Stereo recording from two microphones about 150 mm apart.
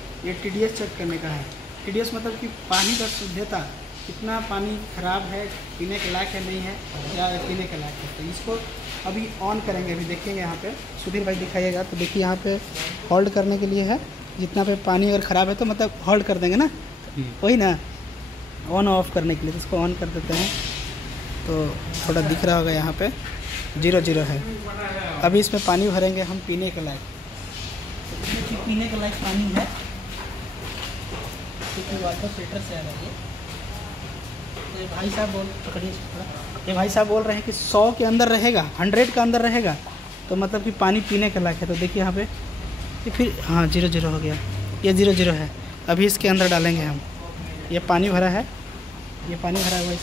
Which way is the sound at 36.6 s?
Centre (ahead or behind).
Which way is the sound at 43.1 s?
5° right (ahead or behind).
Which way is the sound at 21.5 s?
15° left (ahead or behind).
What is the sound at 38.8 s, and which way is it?
Speech, 10° left (ahead or behind).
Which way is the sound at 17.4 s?
25° left (ahead or behind).